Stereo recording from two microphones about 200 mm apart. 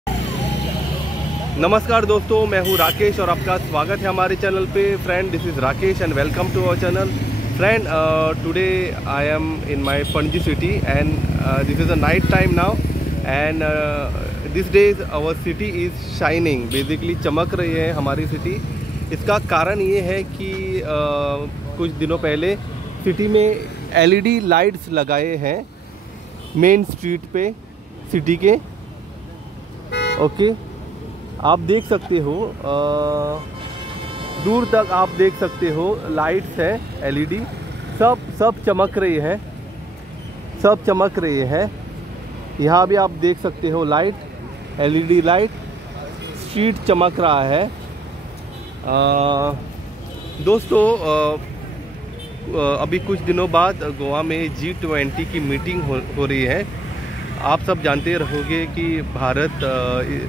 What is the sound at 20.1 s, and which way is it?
Vehicle, centre (ahead or behind).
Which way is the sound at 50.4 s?
10° left (ahead or behind).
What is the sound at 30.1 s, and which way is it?
Speech, 20° right (ahead or behind).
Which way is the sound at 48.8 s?
60° right (ahead or behind).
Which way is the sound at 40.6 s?
15° right (ahead or behind).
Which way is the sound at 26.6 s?
40° right (ahead or behind).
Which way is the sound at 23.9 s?
60° right (ahead or behind).